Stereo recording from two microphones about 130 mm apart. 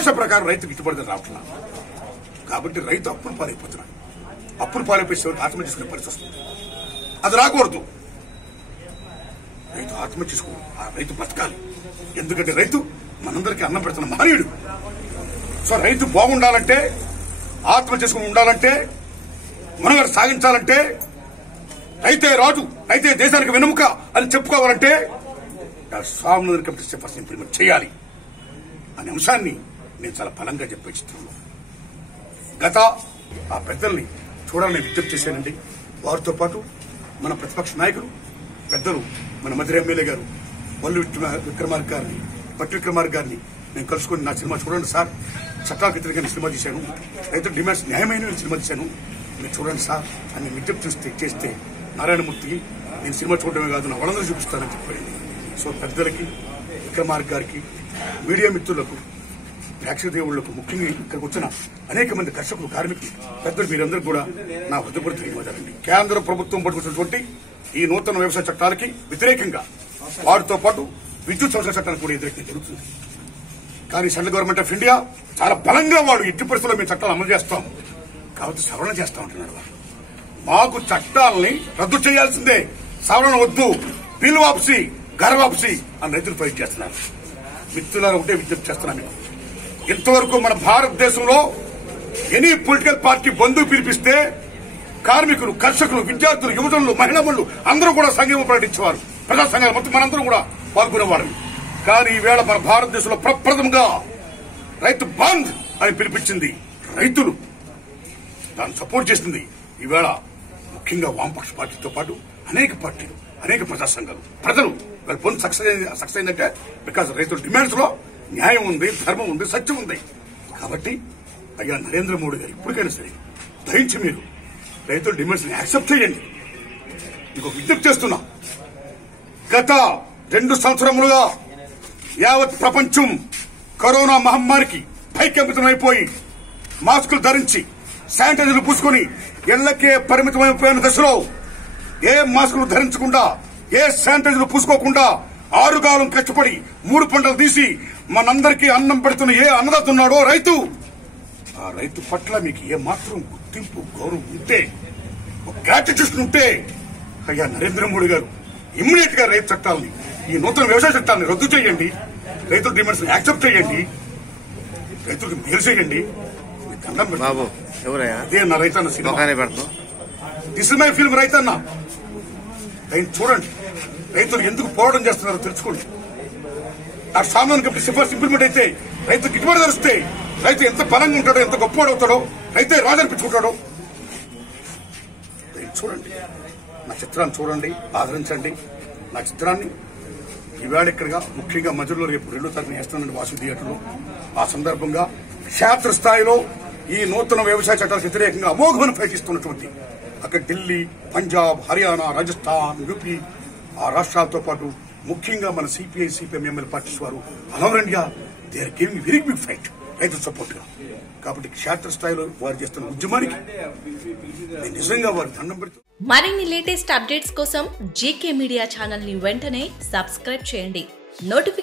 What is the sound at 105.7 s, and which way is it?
A man's voice, 10° left (ahead or behind).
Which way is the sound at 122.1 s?
15° left (ahead or behind).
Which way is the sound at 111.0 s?
15° left (ahead or behind).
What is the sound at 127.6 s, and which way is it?
Speech, 25° left (ahead or behind).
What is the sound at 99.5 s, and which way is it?
A man's voice, 10° left (ahead or behind).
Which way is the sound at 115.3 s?
15° left (ahead or behind).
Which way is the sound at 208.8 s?
25° left (ahead or behind).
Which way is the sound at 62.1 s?
25° left (ahead or behind).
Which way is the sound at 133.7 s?
25° left (ahead or behind).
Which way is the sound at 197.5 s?
20° left (ahead or behind).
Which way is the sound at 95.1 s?
10° left (ahead or behind).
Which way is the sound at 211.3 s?
20° left (ahead or behind).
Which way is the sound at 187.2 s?
25° left (ahead or behind).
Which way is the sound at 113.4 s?
15° left (ahead or behind).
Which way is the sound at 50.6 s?
25° left (ahead or behind).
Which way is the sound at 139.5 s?
20° left (ahead or behind).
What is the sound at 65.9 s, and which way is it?
A man's voice, 15° left (ahead or behind).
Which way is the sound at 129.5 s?
20° left (ahead or behind).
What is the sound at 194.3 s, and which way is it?
Speech, 20° left (ahead or behind).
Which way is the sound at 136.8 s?
25° left (ahead or behind).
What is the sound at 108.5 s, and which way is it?
Speech, 15° left (ahead or behind).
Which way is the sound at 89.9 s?
10° left (ahead or behind).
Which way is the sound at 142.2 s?
25° left (ahead or behind).